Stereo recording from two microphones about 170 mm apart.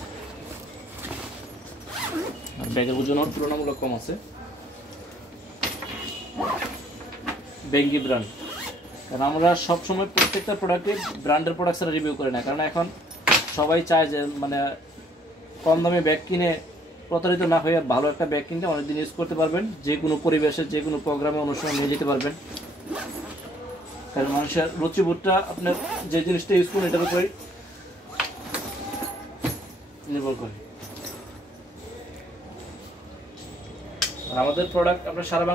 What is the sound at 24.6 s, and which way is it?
Speech, 15° left (ahead or behind).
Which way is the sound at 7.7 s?
20° left (ahead or behind).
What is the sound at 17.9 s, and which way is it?
A man's voice, 20° left (ahead or behind).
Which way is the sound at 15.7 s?
20° left (ahead or behind).